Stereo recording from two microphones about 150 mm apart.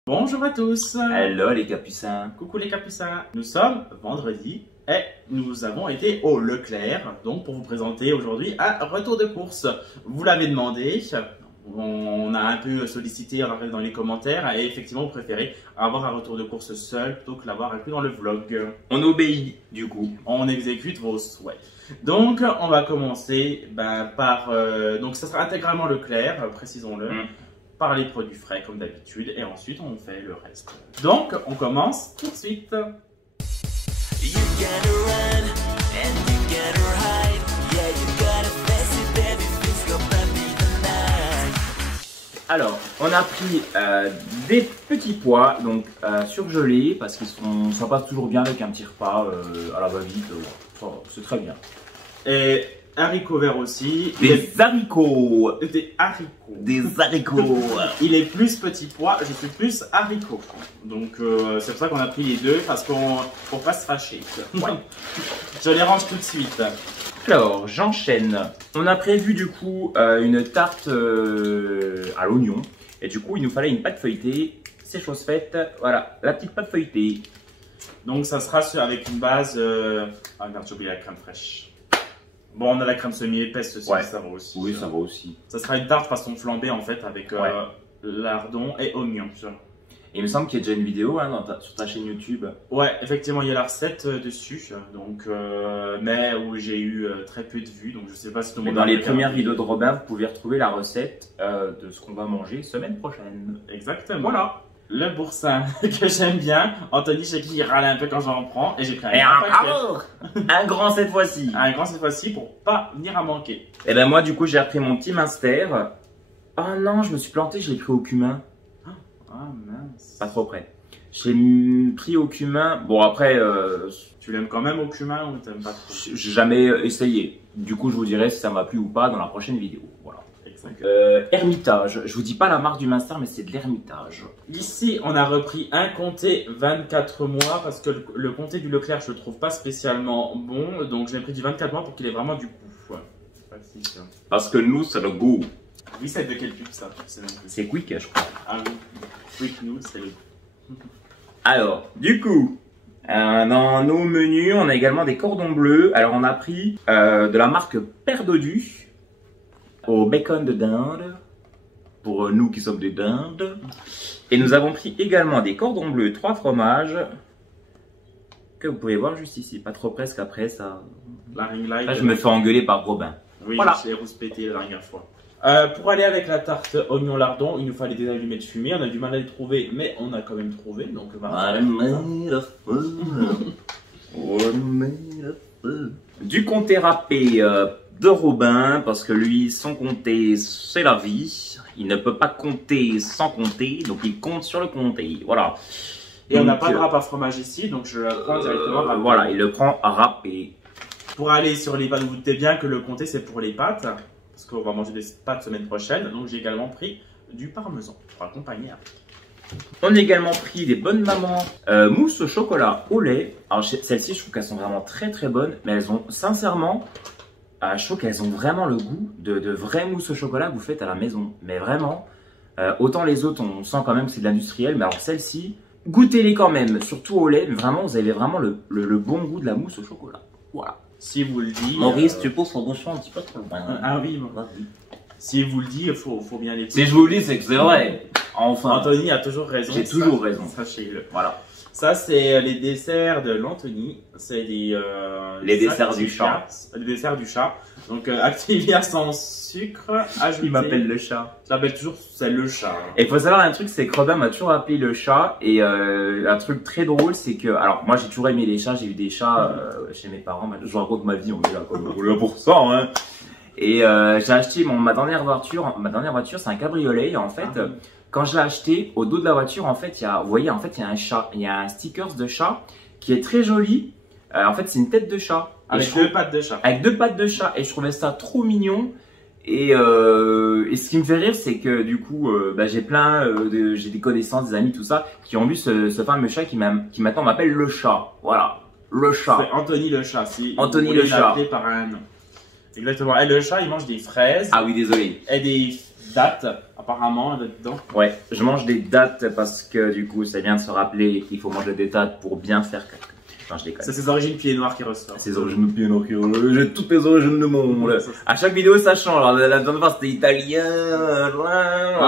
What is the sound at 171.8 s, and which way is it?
Speech, 10° right (ahead or behind).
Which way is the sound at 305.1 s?
10° right (ahead or behind).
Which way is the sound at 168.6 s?
10° right (ahead or behind).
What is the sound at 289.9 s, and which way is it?
Speech, 25° left (ahead or behind).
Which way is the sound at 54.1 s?
10° right (ahead or behind).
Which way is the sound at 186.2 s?
10° right (ahead or behind).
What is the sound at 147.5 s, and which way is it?
Speech, 5° left (ahead or behind).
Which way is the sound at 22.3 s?
25° left (ahead or behind).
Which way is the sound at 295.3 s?
25° left (ahead or behind).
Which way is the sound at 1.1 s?
10° right (ahead or behind).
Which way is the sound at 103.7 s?
25° left (ahead or behind).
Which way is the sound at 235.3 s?
25° left (ahead or behind).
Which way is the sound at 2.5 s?
25° left (ahead or behind).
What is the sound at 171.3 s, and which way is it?
A man's voice, 20° left (ahead or behind).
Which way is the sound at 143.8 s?
5° right (ahead or behind).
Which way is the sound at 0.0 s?
25° left (ahead or behind).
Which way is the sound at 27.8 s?
25° left (ahead or behind).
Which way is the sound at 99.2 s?
10° right (ahead or behind).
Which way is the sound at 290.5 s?
15° right (ahead or behind).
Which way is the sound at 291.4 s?
25° left (ahead or behind).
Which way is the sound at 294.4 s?
10° right (ahead or behind).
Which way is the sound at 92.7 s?
25° left (ahead or behind).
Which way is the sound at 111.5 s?
25° left (ahead or behind).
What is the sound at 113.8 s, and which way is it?
Speech, 5° left (ahead or behind).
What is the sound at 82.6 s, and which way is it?
Speech, 20° left (ahead or behind).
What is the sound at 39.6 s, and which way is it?
Music, centre (ahead or behind).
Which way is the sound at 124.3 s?
25° left (ahead or behind).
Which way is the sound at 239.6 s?
10° right (ahead or behind).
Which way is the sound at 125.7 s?
5° right (ahead or behind).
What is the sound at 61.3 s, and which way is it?
Speech, 25° left (ahead or behind).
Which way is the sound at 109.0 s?
10° right (ahead or behind).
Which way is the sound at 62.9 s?
20° left (ahead or behind).